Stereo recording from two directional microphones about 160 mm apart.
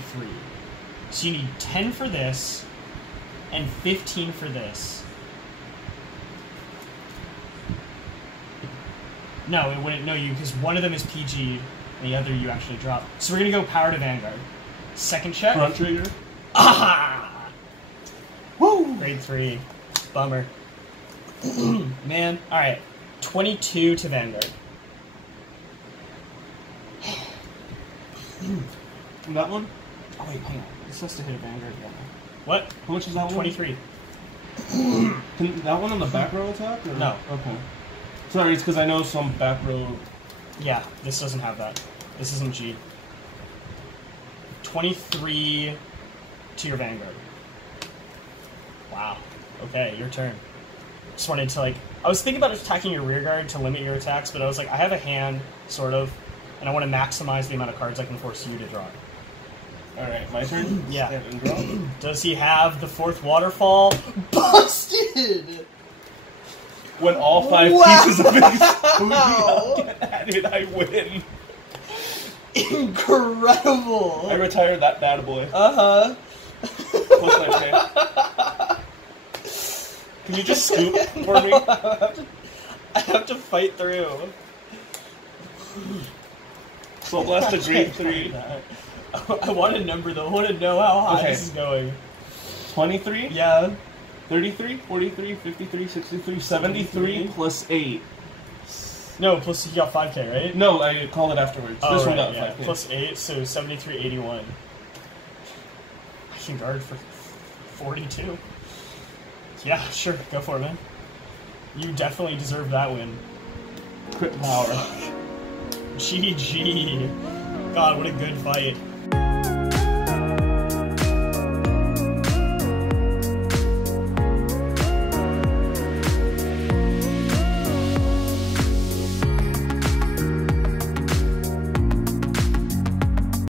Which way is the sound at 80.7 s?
40° left (ahead or behind).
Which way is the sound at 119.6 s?
Centre (ahead or behind).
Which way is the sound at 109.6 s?
40° left (ahead or behind).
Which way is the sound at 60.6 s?
40° left (ahead or behind).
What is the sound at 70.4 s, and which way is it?
Speech, 50° right (ahead or behind).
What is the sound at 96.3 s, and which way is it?
A man's voice, 40° right (ahead or behind).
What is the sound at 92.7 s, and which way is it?
A man's voice, 40° right (ahead or behind).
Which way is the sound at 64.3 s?
25° left (ahead or behind).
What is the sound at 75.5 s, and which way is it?
Speech, 40° left (ahead or behind).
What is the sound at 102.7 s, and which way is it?
Speech, 40° left (ahead or behind).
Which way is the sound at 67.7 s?
45° left (ahead or behind).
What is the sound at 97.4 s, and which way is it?
Speech, 20° right (ahead or behind).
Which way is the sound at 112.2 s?
35° left (ahead or behind).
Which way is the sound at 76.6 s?
40° left (ahead or behind).